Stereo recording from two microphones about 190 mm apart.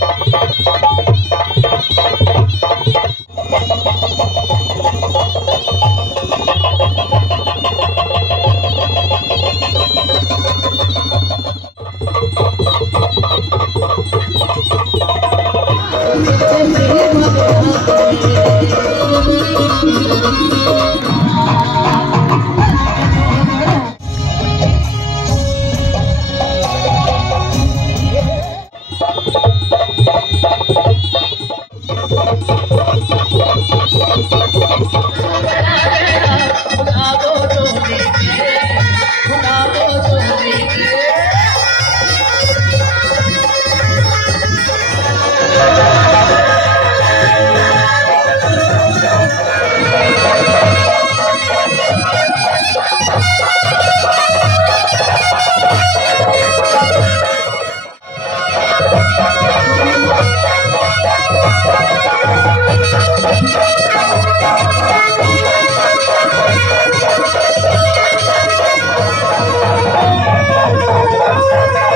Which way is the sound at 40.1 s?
70° left (ahead or behind).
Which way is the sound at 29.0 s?
35° left (ahead or behind).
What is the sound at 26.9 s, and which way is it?
Music, 15° left (ahead or behind).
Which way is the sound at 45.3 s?
90° left.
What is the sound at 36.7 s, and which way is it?
Music, 90° left.